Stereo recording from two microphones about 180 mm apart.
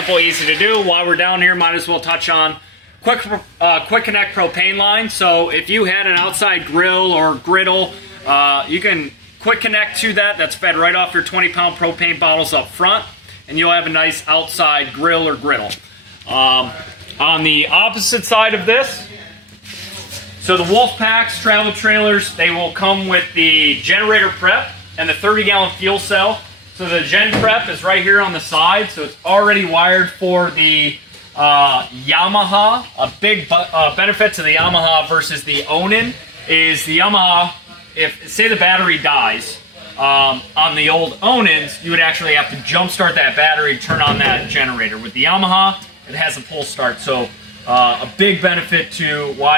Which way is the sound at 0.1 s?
40° left (ahead or behind).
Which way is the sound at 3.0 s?
70° left (ahead or behind).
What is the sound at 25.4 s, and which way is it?
Speech, 5° right (ahead or behind).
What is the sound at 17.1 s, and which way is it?
A man's voice, 40° left (ahead or behind).